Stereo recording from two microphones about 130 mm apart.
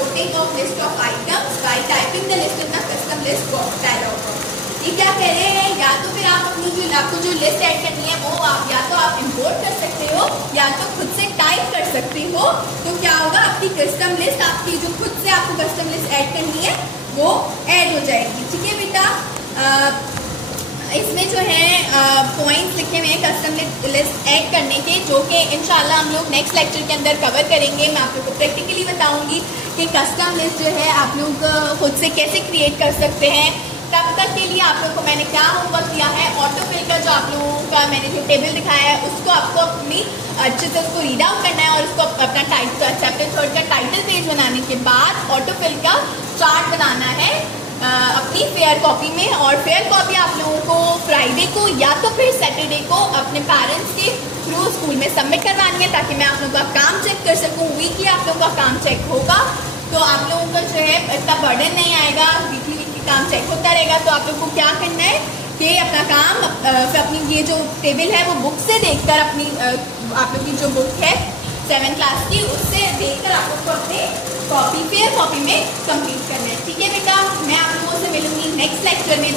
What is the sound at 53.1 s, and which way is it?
A woman's voice, 60° left (ahead or behind).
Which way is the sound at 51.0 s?
75° left (ahead or behind).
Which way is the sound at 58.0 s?
60° left (ahead or behind).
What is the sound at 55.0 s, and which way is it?
A woman's voice, 70° left (ahead or behind).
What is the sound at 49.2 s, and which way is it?
A woman's voice, 80° left.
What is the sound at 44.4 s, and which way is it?
A woman's voice, 55° left (ahead or behind).